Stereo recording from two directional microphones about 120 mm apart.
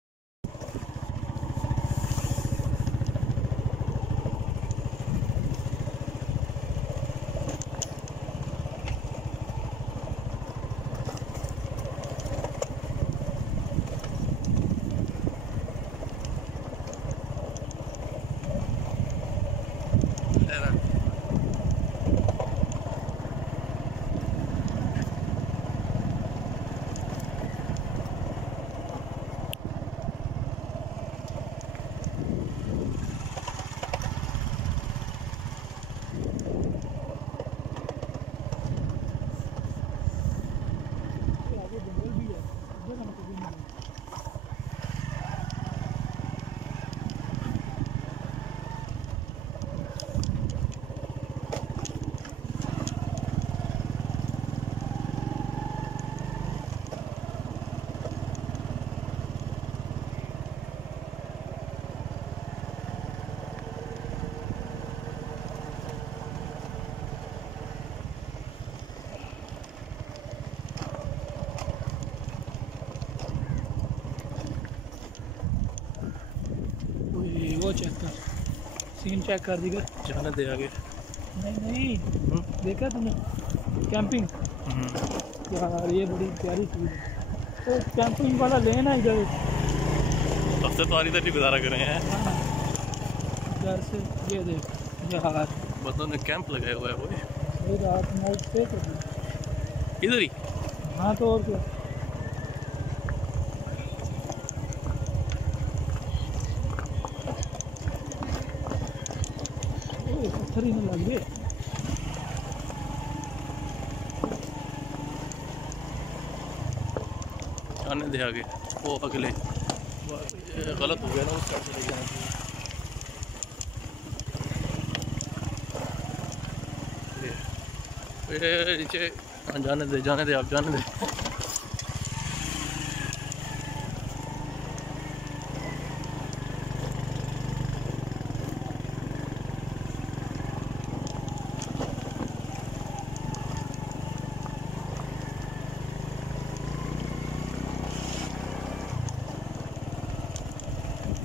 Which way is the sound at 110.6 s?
55° left (ahead or behind).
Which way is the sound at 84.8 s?
25° left (ahead or behind).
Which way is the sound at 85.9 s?
5° left (ahead or behind).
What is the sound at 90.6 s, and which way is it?
Speech, 15° left (ahead or behind).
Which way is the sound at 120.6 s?
10° left (ahead or behind).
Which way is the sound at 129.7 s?
15° right (ahead or behind).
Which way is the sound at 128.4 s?
15° right (ahead or behind).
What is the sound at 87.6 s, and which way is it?
Speech, 30° left (ahead or behind).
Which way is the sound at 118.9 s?
5° left (ahead or behind).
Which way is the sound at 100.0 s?
5° left (ahead or behind).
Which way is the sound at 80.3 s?
10° left (ahead or behind).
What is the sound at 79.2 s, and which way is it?
Speech, 35° right (ahead or behind).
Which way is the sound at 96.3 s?
25° right (ahead or behind).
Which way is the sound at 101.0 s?
35° left (ahead or behind).